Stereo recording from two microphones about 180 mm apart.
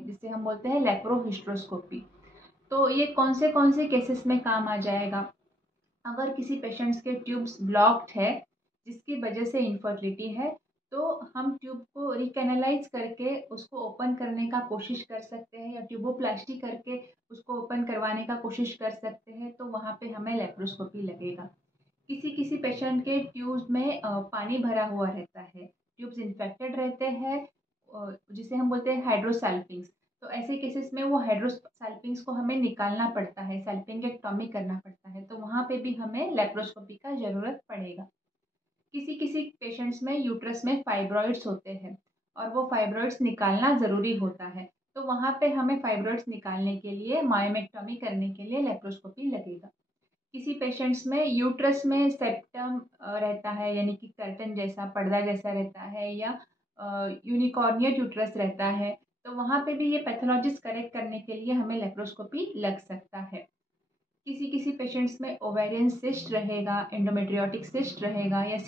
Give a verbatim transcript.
जिसे हम बोलते हैं लेप्रोहिस्ट्रोस्कोपी। तो ये कौन से कौन से केसेस में काम आ जाएगा? अगर किसी पेशेंट्स के ट्यूब्स ब्लॉक्ड है जिसकी वजह से इनफर्टिलिटी है, तो हम ट्यूब को रिकैनलाइज करके उसको ओपन करने का कोशिश कर सकते हैं, या ट्यूबोप्लास्टी करके उसको ओपन करवाने का कोशिश कर सकते हैं, तो वहाँ पे हमें लेप्रोस्कोपी लगेगा। किसी किसी पेशेंट के ट्यूब्स में पानी भरा हुआ रहता है, ट्यूब्स इन्फेक्टेड रहते हैं, जिसे हम बोलते हैं हाइड्रोसल्फिंग्स, तो ऐसे केसेस में वो हाइड्रोसल्फिंग्स को हमें निकालना पड़ता है, सल्फिंगेक्टॉमी करना पड़ता है, तो वहाँ पे भी हमें लेप्रोस्कोपी का ज़रूरत पड़ेगा। किसी किसी पेशेंट्स में यूट्रस में फाइब्रॉइड्स होते हैं और वो फाइब्रॉइड्स निकालना ज़रूरी होता है, तो वहाँ पे हमें फाइब्रॉइड्स निकालने के लिए मायोमेक्टॉमी करने के लिए लेप्रोस्कोपी लगेगा। किसी पेशेंट्स में यूट्रस में सेप्टम रहता है, यानी कि कर्टन जैसा, पर्दा जैसा रहता है, या यूनिकॉर्नियट यूट्रस रहता है, तो वहाँ पे भी ये पैथोलॉजीज करेक्ट करने के लिए हमें लेप्रोस्कोपी लग सकता है। किसी किसी पेशेंट्स में ओवेरियन सिस्ट रहेगा, एंडोमेट्रियोटिक सिस्ट रहेगा, या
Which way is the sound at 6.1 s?
15° right (ahead or behind).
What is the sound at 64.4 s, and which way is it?
Speech, 15° right (ahead or behind).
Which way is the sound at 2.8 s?
15° right (ahead or behind).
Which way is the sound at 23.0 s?
15° right (ahead or behind).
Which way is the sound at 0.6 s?
15° right (ahead or behind).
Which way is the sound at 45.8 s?
20° right (ahead or behind).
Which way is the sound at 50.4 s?
15° right (ahead or behind).